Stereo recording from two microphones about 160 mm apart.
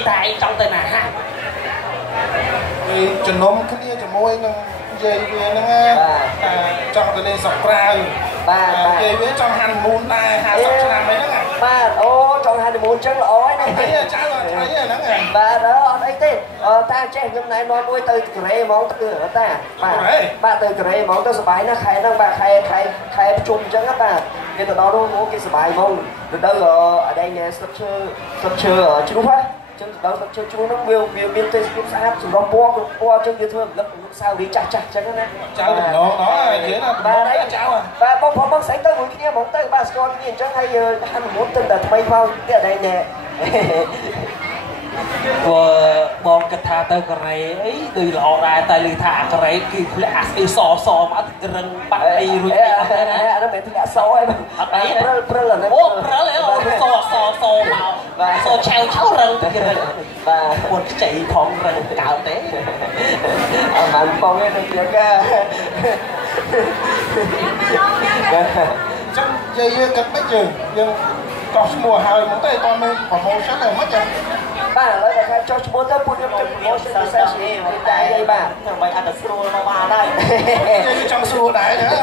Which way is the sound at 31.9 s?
30° left (ahead or behind).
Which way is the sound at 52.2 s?
35° left (ahead or behind).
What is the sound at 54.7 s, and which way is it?
Speech, 35° left (ahead or behind).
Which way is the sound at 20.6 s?
30° left (ahead or behind).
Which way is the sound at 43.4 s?
35° left (ahead or behind).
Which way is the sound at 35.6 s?
30° left (ahead or behind).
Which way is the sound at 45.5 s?
35° left (ahead or behind).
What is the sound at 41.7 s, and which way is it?
Speech, 35° left (ahead or behind).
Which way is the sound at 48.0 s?
35° left (ahead or behind).